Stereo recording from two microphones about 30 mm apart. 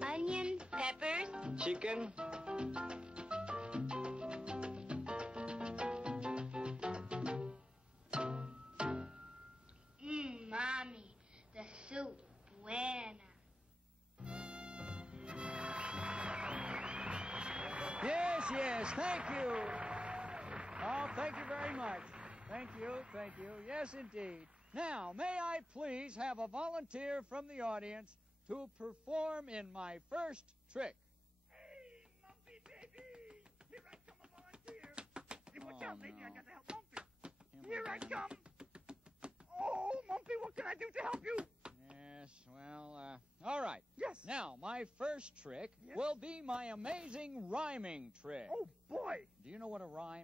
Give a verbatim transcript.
onions, peppers, chicken, mmm, Mommy, the soup, buena. Yes, yes, thank you. Oh, thank you very much. Thank you, thank you. Yes, indeed. Now, may I please have a volunteer from the audience to perform in my first trick? Hey, Lumpy baby! Here I come, a volunteer. Hey, watch oh, out, baby, no. I got to help Lumpy. Here I come. Oh, Lumpy, what can I do to help you? Yes, well, uh, all right. Yes. Now, my first trick yes. will be my amazing rhyming trick. Oh, boy. Do you know what a rhyme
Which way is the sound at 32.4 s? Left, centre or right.
Right.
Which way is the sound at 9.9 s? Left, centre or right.
Right.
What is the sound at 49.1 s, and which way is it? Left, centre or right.
Speech, right.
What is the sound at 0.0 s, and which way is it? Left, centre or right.
Music, right.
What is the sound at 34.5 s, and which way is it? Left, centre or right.
Chopping, right.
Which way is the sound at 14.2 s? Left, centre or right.
Right.